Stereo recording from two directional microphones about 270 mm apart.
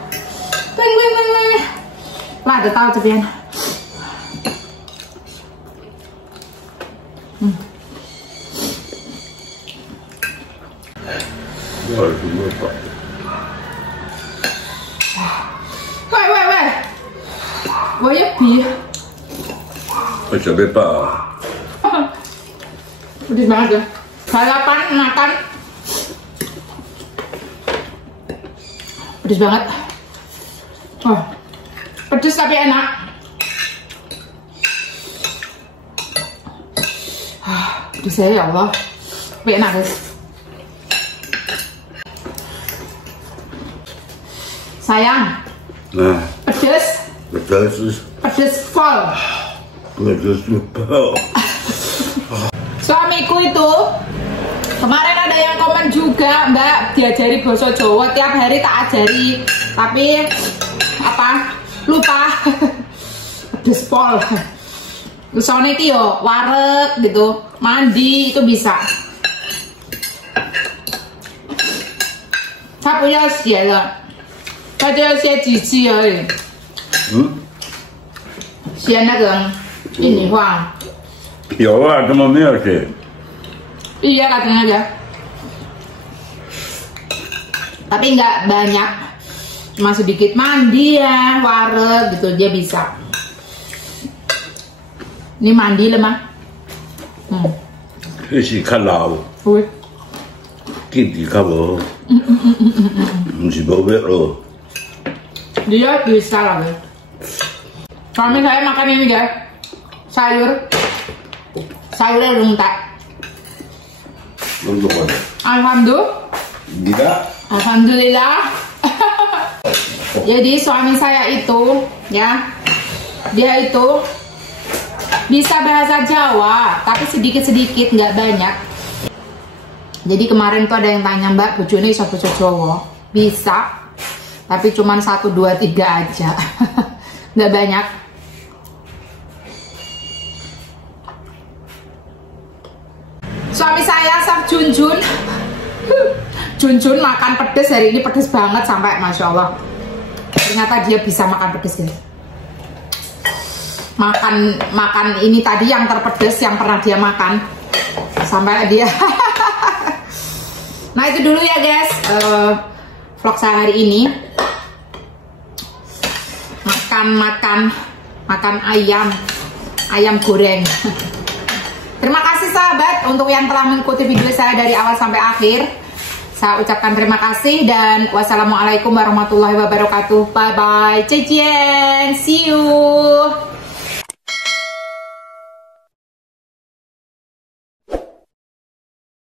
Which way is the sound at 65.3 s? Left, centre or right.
Centre.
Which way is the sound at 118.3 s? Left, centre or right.
Centre.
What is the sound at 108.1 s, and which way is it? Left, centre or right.
A woman's voice, centre.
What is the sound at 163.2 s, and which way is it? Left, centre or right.
Dishes, centre.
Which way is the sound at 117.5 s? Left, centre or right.
Left.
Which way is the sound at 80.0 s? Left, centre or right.
Centre.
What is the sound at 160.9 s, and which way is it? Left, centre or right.
Speech, centre.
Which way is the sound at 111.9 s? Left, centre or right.
Centre.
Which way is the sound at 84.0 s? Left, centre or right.
Centre.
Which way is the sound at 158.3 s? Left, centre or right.
Centre.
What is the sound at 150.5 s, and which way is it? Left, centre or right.
Speech, centre.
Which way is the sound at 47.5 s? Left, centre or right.
Centre.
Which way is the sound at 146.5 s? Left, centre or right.
Centre.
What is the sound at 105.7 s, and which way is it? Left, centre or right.
A woman's voice, left.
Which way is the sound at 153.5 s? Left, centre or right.
Centre.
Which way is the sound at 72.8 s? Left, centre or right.
Centre.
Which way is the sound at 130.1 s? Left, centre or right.
Centre.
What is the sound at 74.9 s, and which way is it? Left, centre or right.
A woman's voice, centre.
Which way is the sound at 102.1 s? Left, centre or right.
Centre.